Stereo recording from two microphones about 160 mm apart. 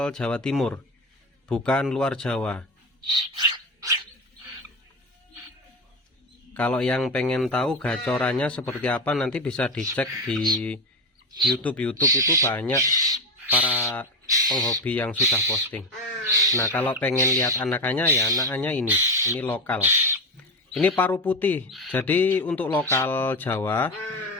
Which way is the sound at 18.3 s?
25° left (ahead or behind).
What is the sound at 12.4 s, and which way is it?
Speech, 15° left (ahead or behind).